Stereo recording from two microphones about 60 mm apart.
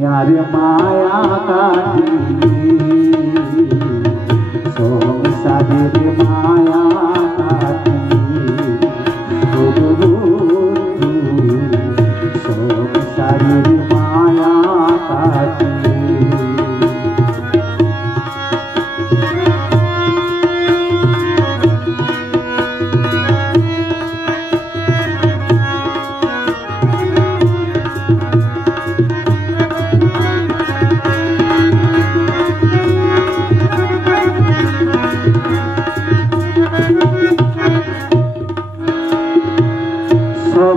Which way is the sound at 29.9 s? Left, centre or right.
Right.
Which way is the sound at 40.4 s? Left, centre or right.
Right.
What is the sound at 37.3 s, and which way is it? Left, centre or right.
Tabla, right.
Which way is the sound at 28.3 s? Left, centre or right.
Right.